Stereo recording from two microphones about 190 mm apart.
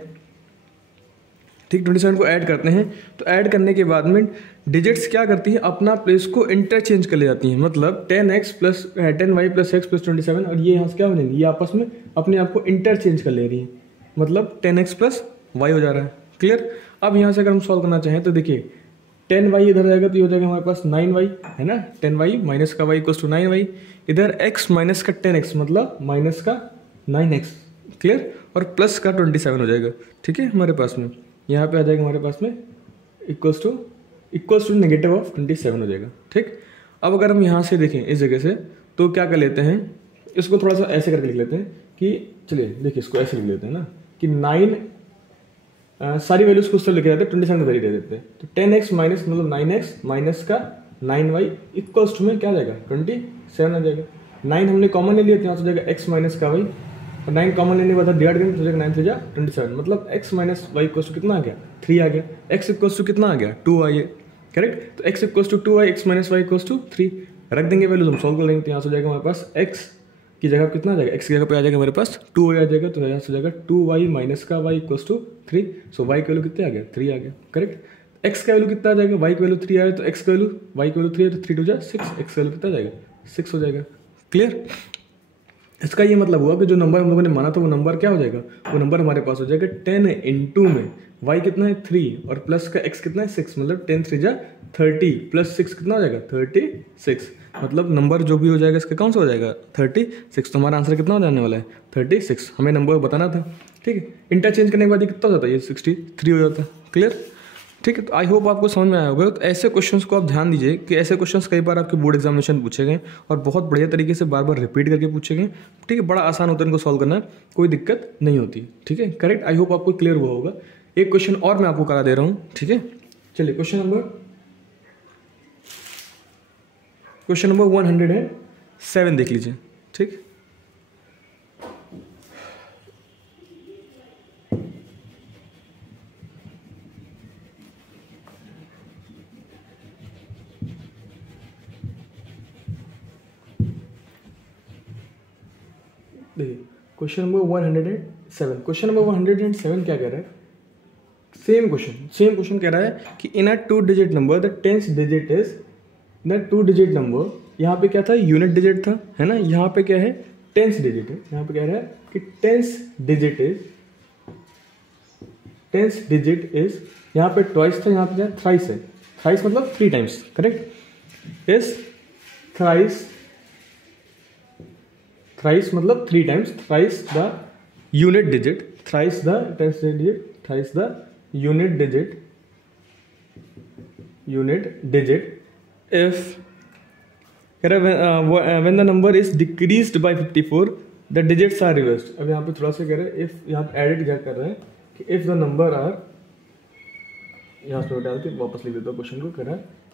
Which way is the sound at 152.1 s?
35° right (ahead or behind).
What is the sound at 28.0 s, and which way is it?
Speech, 60° right (ahead or behind).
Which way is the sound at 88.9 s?
55° right (ahead or behind).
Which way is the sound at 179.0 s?
30° right (ahead or behind).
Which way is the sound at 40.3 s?
45° right (ahead or behind).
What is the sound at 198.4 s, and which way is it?
Speech, centre (ahead or behind).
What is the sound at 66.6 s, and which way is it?
A man's voice, 50° right (ahead or behind).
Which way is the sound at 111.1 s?
60° right (ahead or behind).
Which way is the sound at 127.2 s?
55° right (ahead or behind).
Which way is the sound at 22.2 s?
60° right (ahead or behind).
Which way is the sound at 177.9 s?
45° right (ahead or behind).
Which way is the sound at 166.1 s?
30° right (ahead or behind).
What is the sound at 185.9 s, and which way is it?
A man's voice, 45° right (ahead or behind).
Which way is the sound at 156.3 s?
30° right (ahead or behind).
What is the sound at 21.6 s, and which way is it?
Speech, 55° right (ahead or behind).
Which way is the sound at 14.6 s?
60° right (ahead or behind).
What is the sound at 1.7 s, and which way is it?
A man's voice, 55° right (ahead or behind).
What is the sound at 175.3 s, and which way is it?
Speech, 20° right (ahead or behind).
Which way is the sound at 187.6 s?
40° right (ahead or behind).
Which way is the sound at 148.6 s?
25° right (ahead or behind).